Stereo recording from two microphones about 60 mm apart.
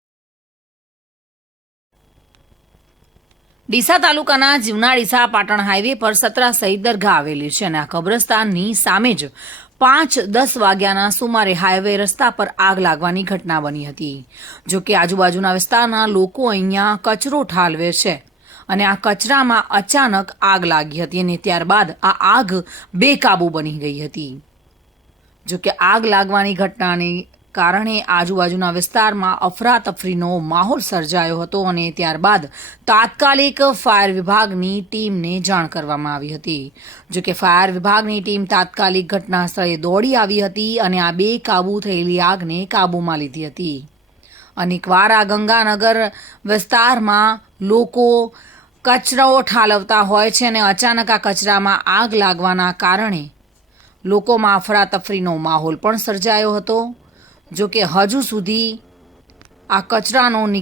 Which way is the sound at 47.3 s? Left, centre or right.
Right.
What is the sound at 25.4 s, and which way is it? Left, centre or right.
Speech, right.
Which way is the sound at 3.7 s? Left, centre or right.
Centre.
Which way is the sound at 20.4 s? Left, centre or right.
Right.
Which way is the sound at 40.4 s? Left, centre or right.
Right.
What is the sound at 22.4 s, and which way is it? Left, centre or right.
Speech, right.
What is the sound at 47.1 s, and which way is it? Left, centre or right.
Speech, right.